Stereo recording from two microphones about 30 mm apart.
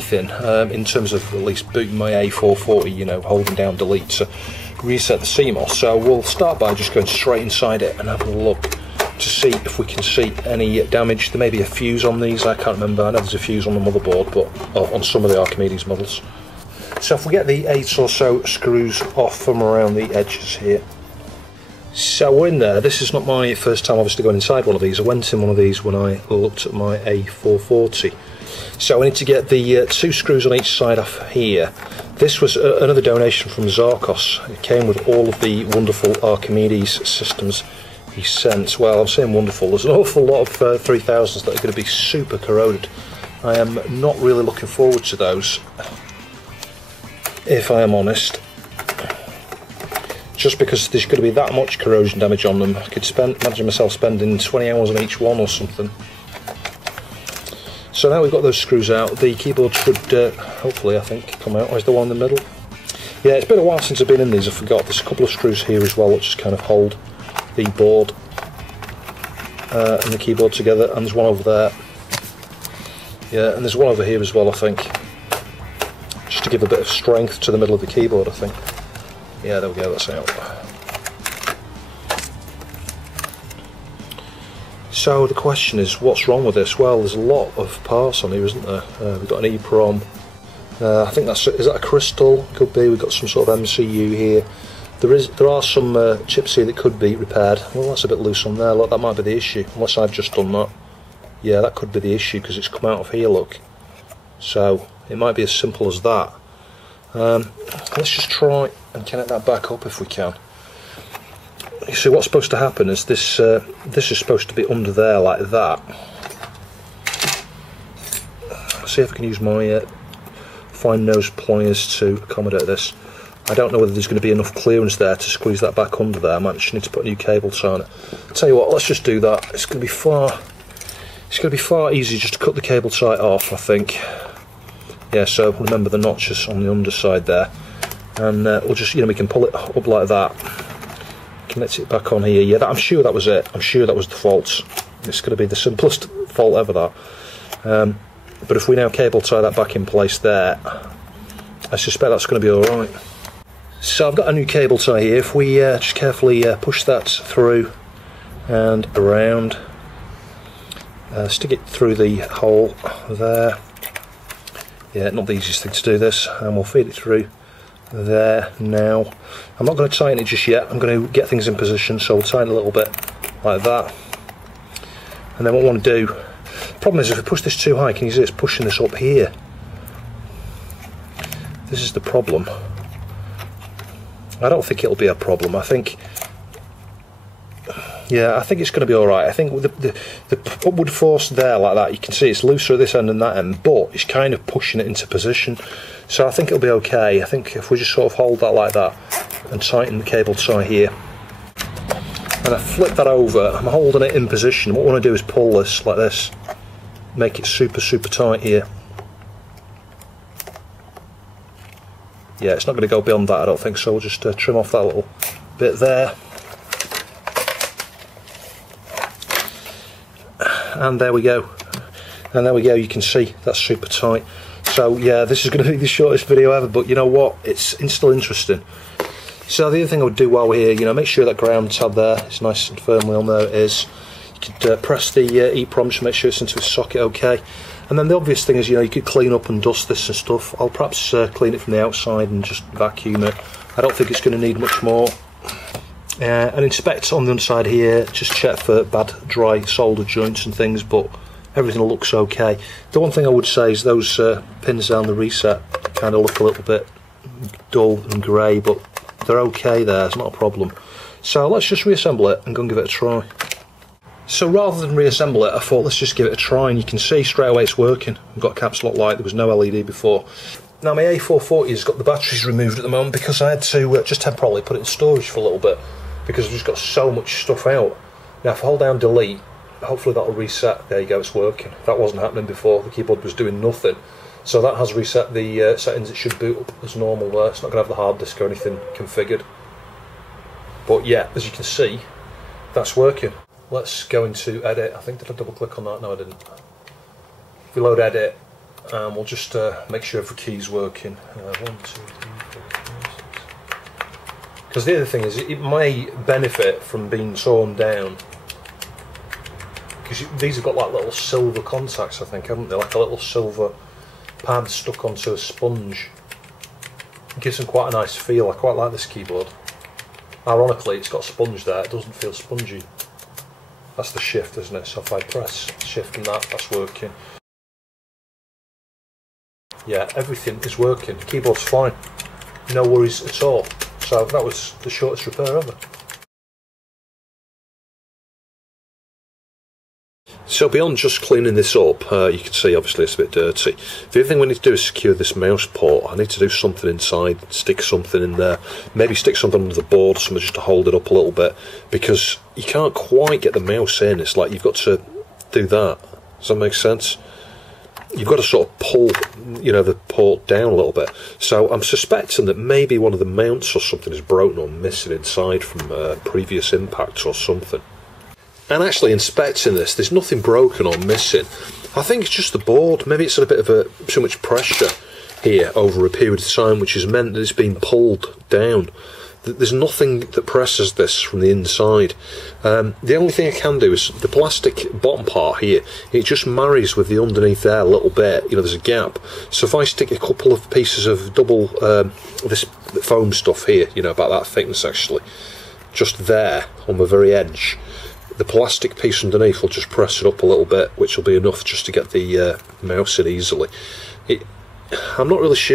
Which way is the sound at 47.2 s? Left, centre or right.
Centre.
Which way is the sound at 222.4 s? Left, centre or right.
Centre.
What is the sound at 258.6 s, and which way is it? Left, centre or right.
Shuffling cards, centre.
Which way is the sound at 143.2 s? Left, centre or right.
Centre.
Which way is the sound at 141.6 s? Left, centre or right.
Centre.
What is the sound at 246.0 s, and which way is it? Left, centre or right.
Speech, centre.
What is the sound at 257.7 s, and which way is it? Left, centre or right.
Speech, centre.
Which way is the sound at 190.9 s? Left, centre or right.
Centre.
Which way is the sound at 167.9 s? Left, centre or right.
Centre.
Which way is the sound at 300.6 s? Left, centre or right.
Centre.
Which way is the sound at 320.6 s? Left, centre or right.
Centre.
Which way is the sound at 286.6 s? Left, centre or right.
Centre.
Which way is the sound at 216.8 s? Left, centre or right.
Centre.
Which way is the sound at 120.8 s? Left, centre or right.
Centre.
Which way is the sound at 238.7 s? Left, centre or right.
Centre.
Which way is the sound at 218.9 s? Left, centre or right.
Centre.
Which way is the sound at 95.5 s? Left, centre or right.
Centre.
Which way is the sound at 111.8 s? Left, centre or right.
Centre.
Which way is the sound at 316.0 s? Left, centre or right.
Centre.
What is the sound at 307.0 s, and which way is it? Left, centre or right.
Speech, left.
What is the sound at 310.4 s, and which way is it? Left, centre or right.
Speech, centre.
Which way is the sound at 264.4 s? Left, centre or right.
Centre.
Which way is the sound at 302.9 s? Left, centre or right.
Centre.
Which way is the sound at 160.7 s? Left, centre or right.
Centre.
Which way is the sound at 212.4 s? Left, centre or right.
Centre.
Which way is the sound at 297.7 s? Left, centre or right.
Centre.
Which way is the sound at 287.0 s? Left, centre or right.
Centre.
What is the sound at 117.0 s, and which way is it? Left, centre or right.
Camera, centre.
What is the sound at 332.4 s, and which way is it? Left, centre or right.
Speech, centre.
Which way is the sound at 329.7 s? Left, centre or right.
Centre.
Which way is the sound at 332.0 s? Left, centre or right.
Centre.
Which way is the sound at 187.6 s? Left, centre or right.
Centre.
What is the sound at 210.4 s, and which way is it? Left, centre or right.
Typing, centre.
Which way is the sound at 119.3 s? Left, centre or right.
Centre.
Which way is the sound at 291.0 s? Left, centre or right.
Centre.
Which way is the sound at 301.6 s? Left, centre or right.
Centre.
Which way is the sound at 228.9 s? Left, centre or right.
Centre.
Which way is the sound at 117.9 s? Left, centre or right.
Centre.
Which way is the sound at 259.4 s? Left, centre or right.
Centre.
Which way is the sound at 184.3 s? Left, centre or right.
Centre.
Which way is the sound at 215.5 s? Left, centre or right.
Left.